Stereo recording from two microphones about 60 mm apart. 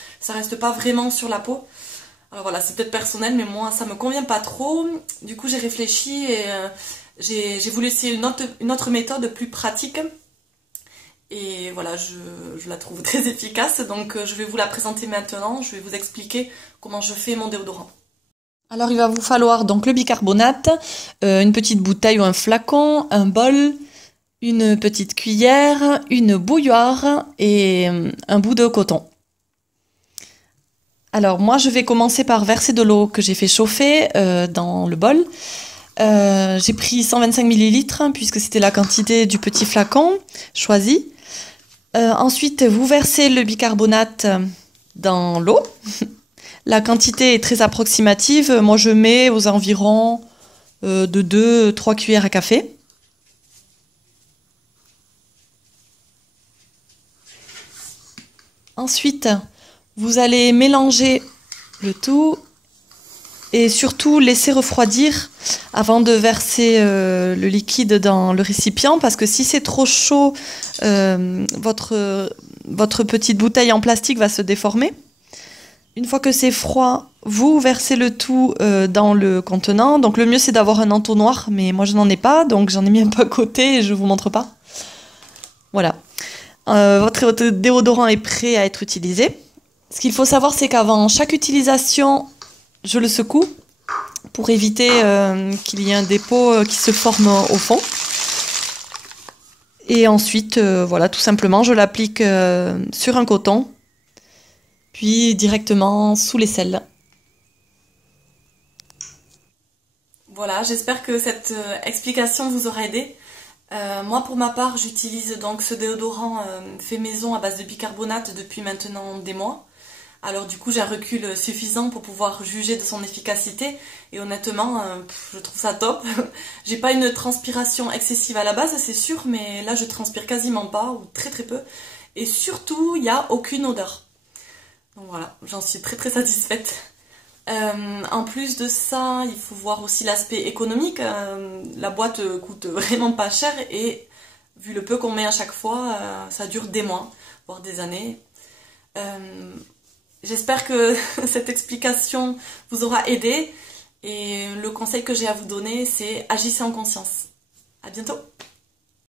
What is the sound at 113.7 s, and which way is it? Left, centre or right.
A woman's voice, right.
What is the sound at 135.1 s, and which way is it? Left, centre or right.
Speech, right.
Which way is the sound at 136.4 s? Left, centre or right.
Right.